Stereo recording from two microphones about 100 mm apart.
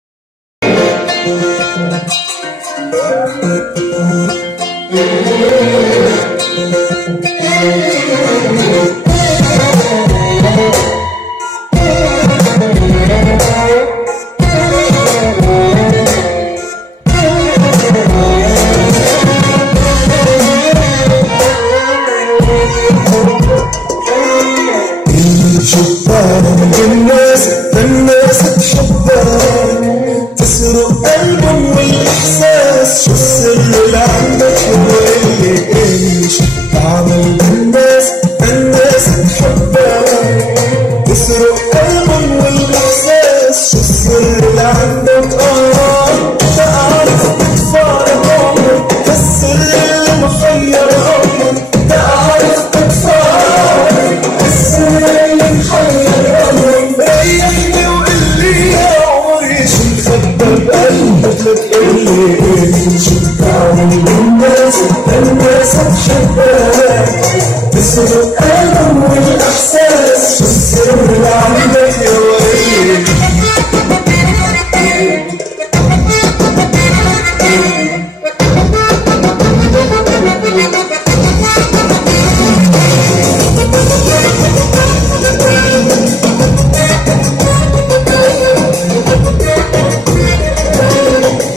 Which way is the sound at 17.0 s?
35° left (ahead or behind).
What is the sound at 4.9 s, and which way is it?
Music, 40° left (ahead or behind).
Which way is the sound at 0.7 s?
35° left (ahead or behind).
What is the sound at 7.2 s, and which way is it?
Music, 35° left (ahead or behind).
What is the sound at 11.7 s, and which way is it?
Music, 30° left (ahead or behind).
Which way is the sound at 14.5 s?
35° left (ahead or behind).